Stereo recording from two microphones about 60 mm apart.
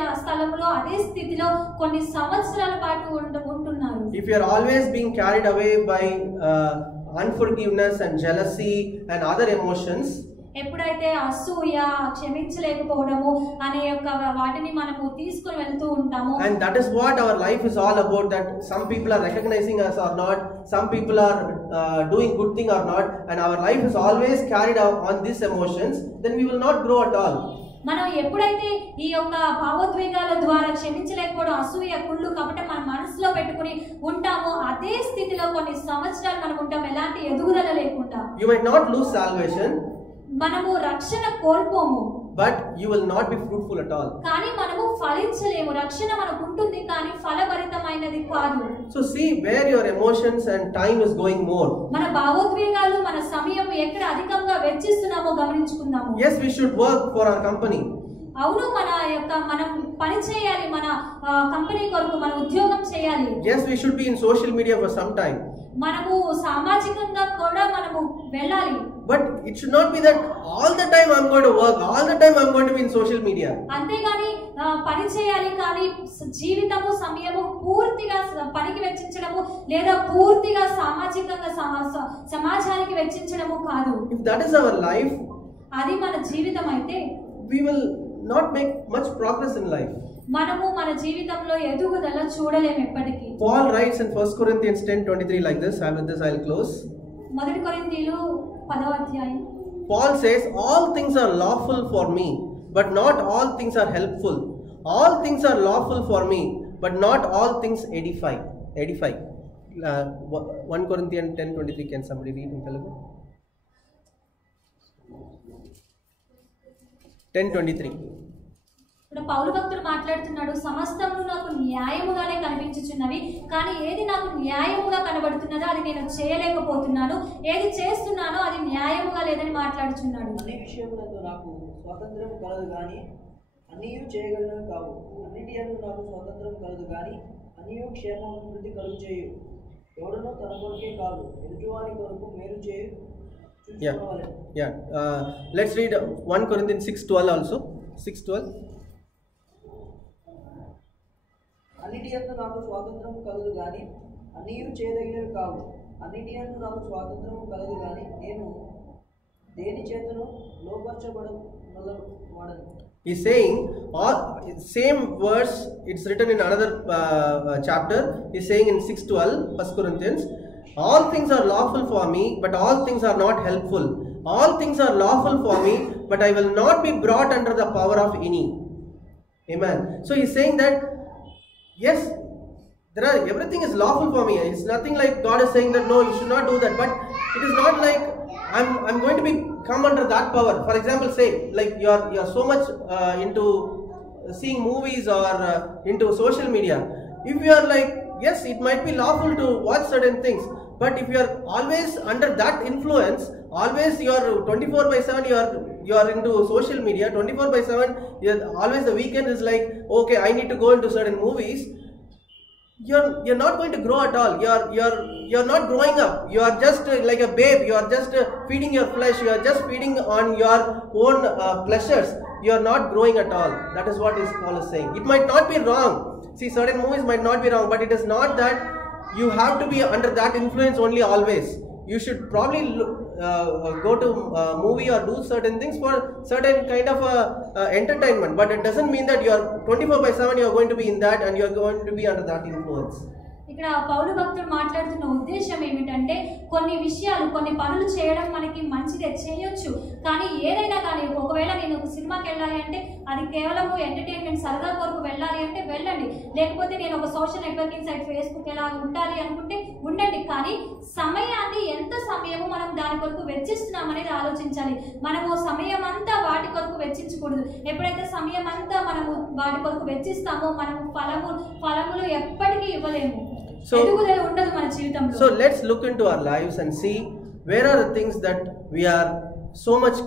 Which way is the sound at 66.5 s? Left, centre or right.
Centre.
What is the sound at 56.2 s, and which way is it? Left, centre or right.
A man's voice, left.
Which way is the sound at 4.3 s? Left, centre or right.
Left.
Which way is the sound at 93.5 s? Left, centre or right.
Left.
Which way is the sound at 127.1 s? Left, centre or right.
Centre.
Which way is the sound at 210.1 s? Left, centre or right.
Left.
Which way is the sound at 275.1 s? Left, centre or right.
Left.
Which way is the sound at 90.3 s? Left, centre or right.
Centre.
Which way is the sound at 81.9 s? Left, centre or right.
Centre.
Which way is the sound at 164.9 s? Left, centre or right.
Left.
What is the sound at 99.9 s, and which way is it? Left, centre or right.
A man's voice, centre.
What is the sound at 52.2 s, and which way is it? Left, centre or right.
A woman's voice, right.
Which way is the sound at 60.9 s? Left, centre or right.
Right.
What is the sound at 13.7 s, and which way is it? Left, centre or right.
A woman's voice, centre.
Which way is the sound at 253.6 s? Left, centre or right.
Centre.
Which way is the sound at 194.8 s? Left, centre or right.
Left.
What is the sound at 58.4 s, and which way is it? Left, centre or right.
A woman's voice, right.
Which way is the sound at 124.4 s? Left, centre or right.
Right.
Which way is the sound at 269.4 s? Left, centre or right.
Centre.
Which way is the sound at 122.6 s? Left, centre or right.
Centre.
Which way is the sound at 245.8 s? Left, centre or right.
Centre.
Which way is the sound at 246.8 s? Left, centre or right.
Right.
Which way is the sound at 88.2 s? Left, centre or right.
Left.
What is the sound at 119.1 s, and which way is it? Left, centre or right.
A woman's voice, centre.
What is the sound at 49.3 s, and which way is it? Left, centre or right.
Speech, left.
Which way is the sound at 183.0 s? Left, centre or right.
Left.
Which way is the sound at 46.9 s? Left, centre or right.
Right.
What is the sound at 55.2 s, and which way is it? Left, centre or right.
A woman's voice, right.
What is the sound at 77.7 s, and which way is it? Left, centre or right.
A woman's voice, centre.